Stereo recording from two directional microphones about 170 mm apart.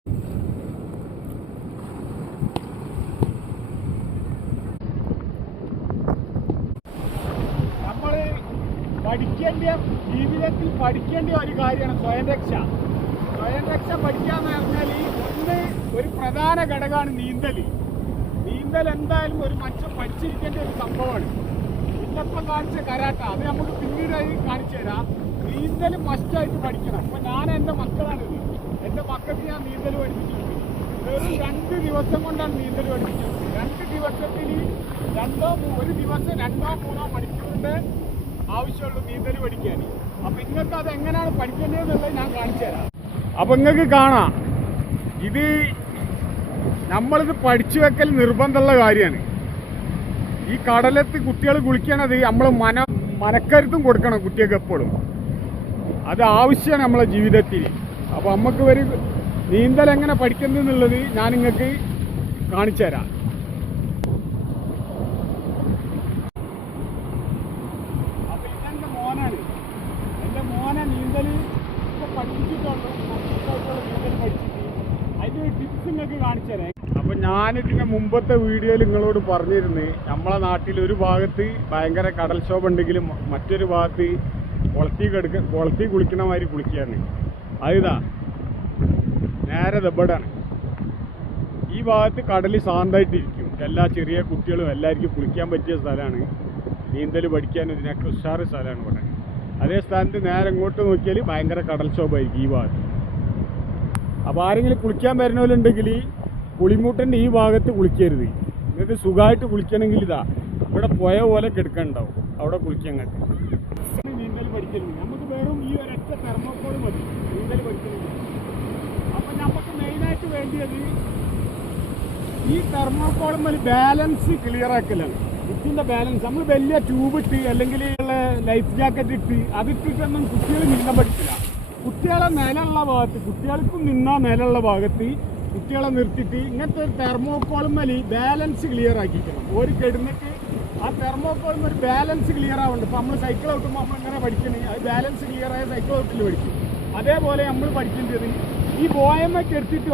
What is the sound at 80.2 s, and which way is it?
Speech, 5° left (ahead or behind).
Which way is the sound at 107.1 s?
Centre (ahead or behind).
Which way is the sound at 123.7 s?
25° left (ahead or behind).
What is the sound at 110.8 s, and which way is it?
Speech, 5° right (ahead or behind).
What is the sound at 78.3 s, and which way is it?
Speech, 15° left (ahead or behind).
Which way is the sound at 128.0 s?
15° left (ahead or behind).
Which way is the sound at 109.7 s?
10° left (ahead or behind).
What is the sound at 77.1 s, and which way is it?
Speech, 5° left (ahead or behind).